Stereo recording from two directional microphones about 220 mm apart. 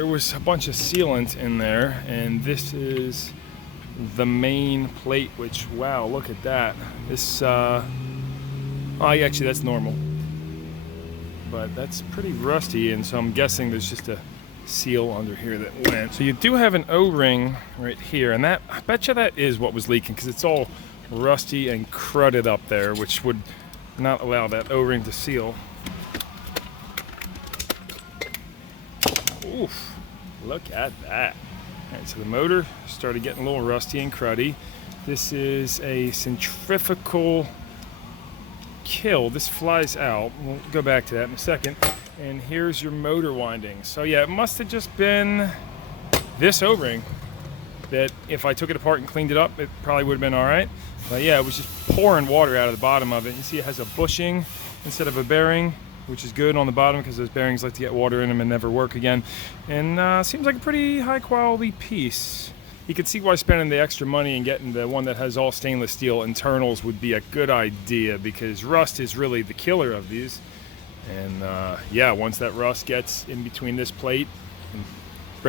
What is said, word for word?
There was a bunch of sealant in there, and this is the main plate, which, wow, look at that. This, uh, oh, actually that's normal, but that's pretty rusty, and so I'm guessing there's just a seal under here that went. So you do have an O-ring right here, and that, I bet you that is what was leaking, because it's all rusty and crudded up there, which would not allow that O-ring to seal. Oof, look at that. All right, so the motor started getting a little rusty and cruddy. This is a centrifugal kill. This flies out. We'll go back to that in a second. And here's your motor winding. So yeah, it must have just been this O-ring that if I took it apart and cleaned it up, it probably would have been all right. But yeah, it was just pouring water out of the bottom of it. You see it has a bushing instead of a bearing, which is good on the bottom because those bearings like to get water in them and never work again. And uh, seems like a pretty high quality piece. You can see why spending the extra money and getting the one that has all stainless steel internals would be a good idea, because rust is really the killer of these. And uh, yeah, once that rust gets in between this plate and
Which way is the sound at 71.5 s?
45° left (ahead or behind).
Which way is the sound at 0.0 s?
50° left (ahead or behind).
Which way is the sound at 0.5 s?
25° left (ahead or behind).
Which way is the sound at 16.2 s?
45° left (ahead or behind).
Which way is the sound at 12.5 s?
30° left (ahead or behind).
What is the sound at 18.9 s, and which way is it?
Speech, 50° left (ahead or behind).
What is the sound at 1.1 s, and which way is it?
Speech, 45° left (ahead or behind).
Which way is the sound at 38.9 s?
35° left (ahead or behind).